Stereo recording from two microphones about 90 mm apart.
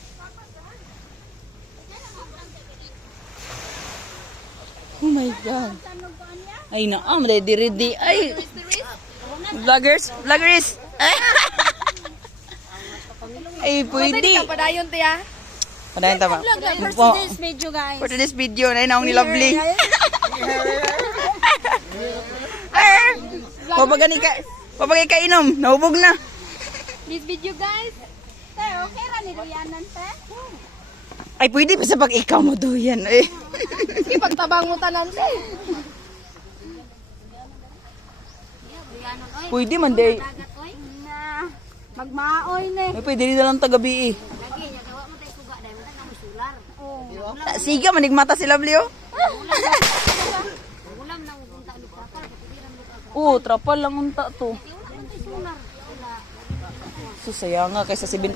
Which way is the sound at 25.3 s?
30° right (ahead or behind).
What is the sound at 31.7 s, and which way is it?
Speech, 50° right (ahead or behind).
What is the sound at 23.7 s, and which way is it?
A man's voice, 65° right (ahead or behind).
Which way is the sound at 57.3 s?
30° right (ahead or behind).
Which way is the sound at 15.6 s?
65° right (ahead or behind).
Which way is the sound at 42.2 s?
40° right (ahead or behind).